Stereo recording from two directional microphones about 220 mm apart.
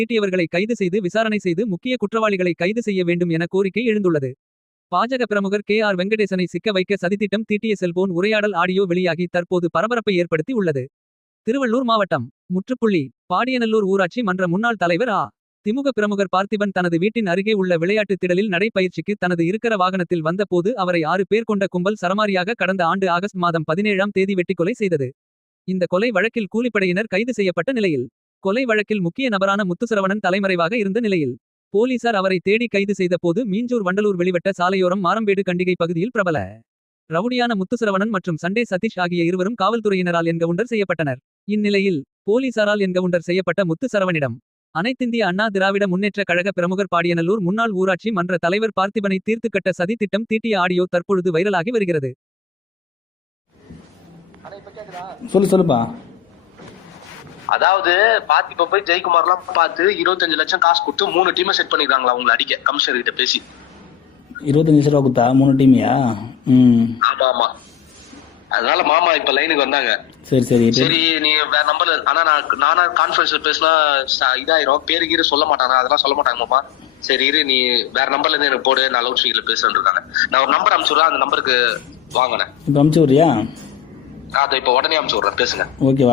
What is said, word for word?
ஈட்டியவர்களை கைது செய்து விசாரணை செய்து முக்கிய குற்றவாளிகளை கைது செய்ய வேண்டும் என கோரிக்கை எழுந்துள்ளது. பாஜக பிரமுகர் கே ஆர் வெங்கடேசனை சிக்க வைக்க சதித்திட்டம் தீட்டிய செல்போன் உரையாடல் ஆடியோ வெளியாகி தற்போது பரபரப்பை ஏற்படுத்தி உள்ளது. திருவள்ளூர் மாவட்டம் முற்றுப்புள்ளி பாடியநல்லூர் ஊராட்சி மன்ற முன்னாள் தலைவர் ஆ. திமுக பிரமுகர் பார்த்திபன் தனது வீட்டின் அருகே உள்ள விளையாட்டு திடலில் நடைப்பயிற்சிக்கு தனது இருக்கிற வாகனத்தில் வந்தபோது அவரை ஆறு பேர் கொண்ட கும்பல் சரமாரியாக கடந்த ஆண்டு ஆகஸ்ட் மாதம் பதினேழாம் தேதி வெட்டி கொலை செய்தது. இந்த கொலை வழக்கில் கூலிப்படையினர் கைது செய்யப்பட்ட நிலையில் கொலை வழக்கில் முக்கிய நபரான முத்துசரவணன் தலைமறைவாக இருந்த நிலையில் போலீசார் அவரை தேடி கைது செய்த போது மீஞ்சூர் வண்டலூர் வெளிவட்ட சாலையோரம் மாரம்பேடு கண்டிகை பகுதியில் பிரபல ரவுடியான முத்துசரவணன் மற்றும் சண்டே சதீஷ் ஆகிய இருவரும் காவல்துறையினரால் என்கவுண்டர் செய்யப்பட்டனர். இந்நிலையில் போலீசாரால் என்கவுண்டர் செய்யப்பட்ட முத்துசரவனிடம் அனைத்திந்திய அண்ணா திராவிட முன்னேற்ற கழக பிரமுகர் பாடியநல்லூர் முன்னாள் ஊராட்சி மன்ற தலைவர் பார்த்திபனை தீர்த்துக்கட்ட சதி திட்டம் தீட்டிய ஆடியோ தற்பொழுது வைரலாகி வருகிறது. சொல்லு சொல்லுப்பா. அதாவது பார்த்திப போய் ஜெயக்குமார் எல்லாம் பார்த்து இருபத்தஞ்சு லட்சம் காசு கொடுத்து மூணு டீமை செட் பண்ணிருக்காங்களா உங்களை அடிக்க கமிஷனர் கிட்ட பேசி. இருபத்தஞ்சு லட்சம் ரூபா கொடுத்தா மூணு டீமியா? ஆமா ஆமா. அதனால மாமா இப்ப லைனுக்கு வந்தாங்க. சரி சரி சரி நீ வேற நம்பர்ல. ஆனா நான் நானா கான்ஃபரன்ஸ்ல பேசினா இதாயிரும், பேரு கீரு சொல்ல மாட்டாங்க, அதெல்லாம் சொல்ல மாட்டாங்க மாமா. சரி இரு, நீ வேற நம்பர்ல இருந்து எனக்கு போடு, நான் லவுட் ஸ்பீக்கர்ல பேசுறேன் இருக்காங்க. நான் ஒரு நம்பர் அனுப்பிச்சு விடுறேன், அந்த நம்பருக்கு வாங்கினேன். இப்ப அனுப்பிச்சு விடுறியா? அதை இப்ப உடனே அனுப்பிச்சு விடுறேன், பேசுங்க. ஓகேவா?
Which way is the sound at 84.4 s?
45° left (ahead or behind).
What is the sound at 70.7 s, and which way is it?
A man's voice, 45° left (ahead or behind).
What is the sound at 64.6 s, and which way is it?
Speech, 25° left (ahead or behind).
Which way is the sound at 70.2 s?
25° left (ahead or behind).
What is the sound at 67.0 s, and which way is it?
A man's voice, 45° left (ahead or behind).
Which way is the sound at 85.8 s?
25° left (ahead or behind).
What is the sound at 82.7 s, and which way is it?
Speech, 25° left (ahead or behind).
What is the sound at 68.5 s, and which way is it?
A man's voice, 45° left (ahead or behind).